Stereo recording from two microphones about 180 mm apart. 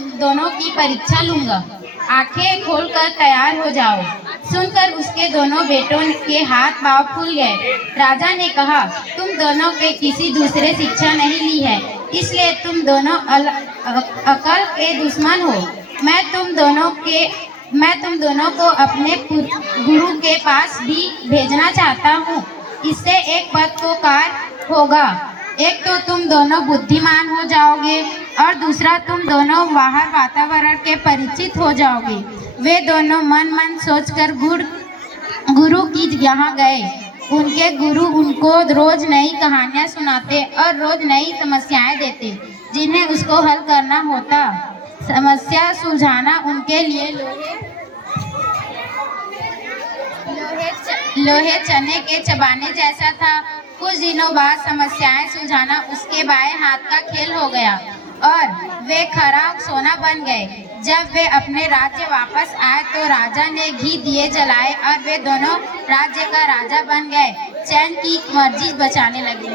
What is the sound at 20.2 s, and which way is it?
A woman's voice, 5° left (ahead or behind).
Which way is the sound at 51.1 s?
30° left (ahead or behind).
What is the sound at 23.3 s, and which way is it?
A woman's voice, 10° left (ahead or behind).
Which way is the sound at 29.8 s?
25° left (ahead or behind).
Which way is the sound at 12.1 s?
5° left (ahead or behind).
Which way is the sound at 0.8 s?
10° left (ahead or behind).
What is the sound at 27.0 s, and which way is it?
A woman's voice, 10° left (ahead or behind).